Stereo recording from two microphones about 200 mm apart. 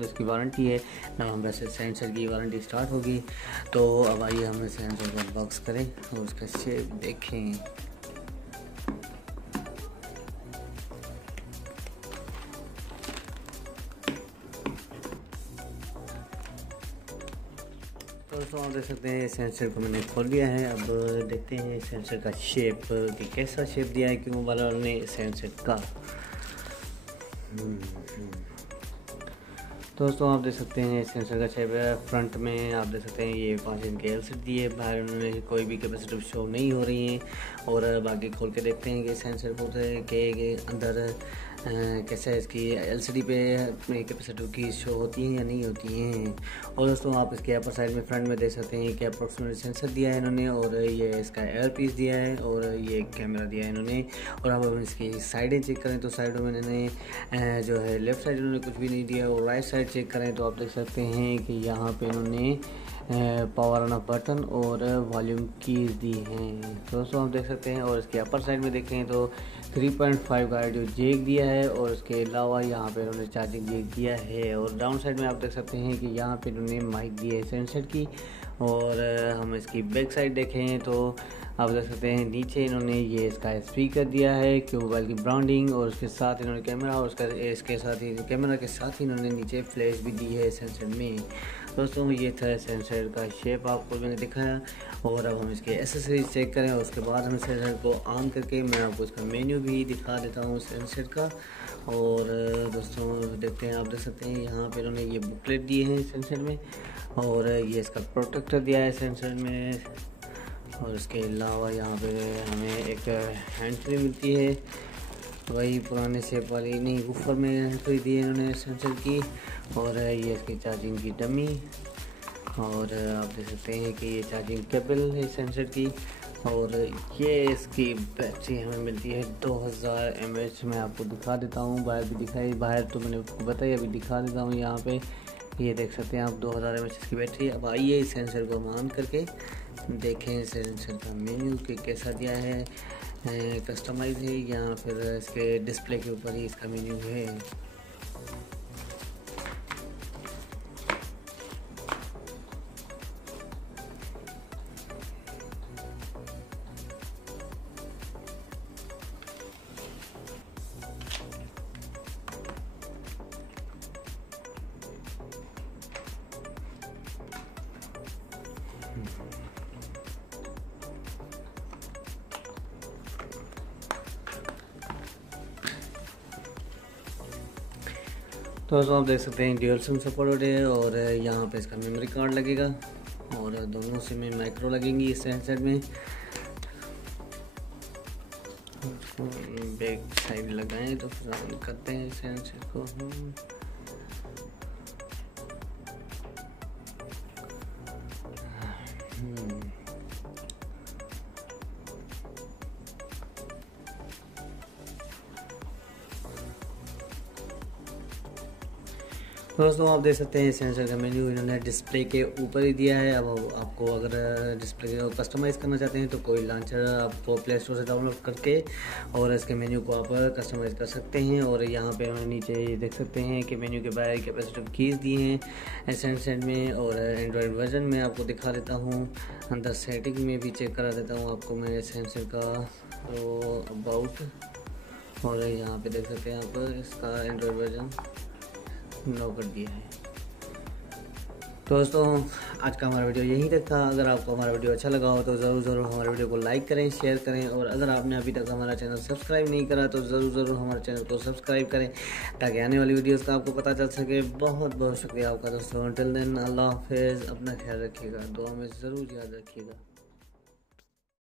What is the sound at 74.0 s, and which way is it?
Speech, 35° right (ahead or behind).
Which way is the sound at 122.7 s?
45° right (ahead or behind).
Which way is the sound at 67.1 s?
35° right (ahead or behind).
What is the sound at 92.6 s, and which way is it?
Speech, 35° right (ahead or behind).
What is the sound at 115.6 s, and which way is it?
Speech, 50° right (ahead or behind).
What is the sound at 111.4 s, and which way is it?
Speech, 45° right (ahead or behind).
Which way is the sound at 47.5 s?
45° right (ahead or behind).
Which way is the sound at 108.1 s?
30° right (ahead or behind).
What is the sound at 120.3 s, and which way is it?
Speech, 30° right (ahead or behind).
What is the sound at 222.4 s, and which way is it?
Speech, 35° right (ahead or behind).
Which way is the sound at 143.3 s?
55° right (ahead or behind).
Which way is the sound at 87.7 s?
45° right (ahead or behind).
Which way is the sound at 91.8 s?
55° right (ahead or behind).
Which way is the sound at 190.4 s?
50° right (ahead or behind).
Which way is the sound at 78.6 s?
45° right (ahead or behind).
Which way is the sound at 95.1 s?
50° right (ahead or behind).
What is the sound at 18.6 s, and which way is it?
Speech, 50° right (ahead or behind).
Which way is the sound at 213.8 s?
55° right (ahead or behind).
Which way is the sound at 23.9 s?
50° right (ahead or behind).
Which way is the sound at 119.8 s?
45° right (ahead or behind).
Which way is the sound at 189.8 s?
50° right (ahead or behind).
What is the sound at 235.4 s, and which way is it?
Speech, 45° right (ahead or behind).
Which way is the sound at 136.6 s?
40° right (ahead or behind).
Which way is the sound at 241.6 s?
45° right (ahead or behind).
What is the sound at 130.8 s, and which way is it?
Speech, 20° right (ahead or behind).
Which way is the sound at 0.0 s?
30° right (ahead or behind).